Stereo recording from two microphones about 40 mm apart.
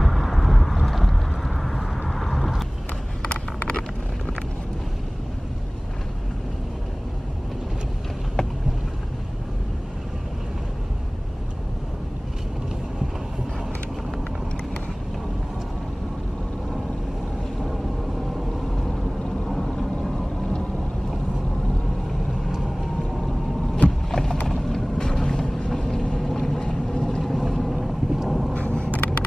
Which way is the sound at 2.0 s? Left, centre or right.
Centre.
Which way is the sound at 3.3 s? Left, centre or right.
Left.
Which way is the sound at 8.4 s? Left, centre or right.
Centre.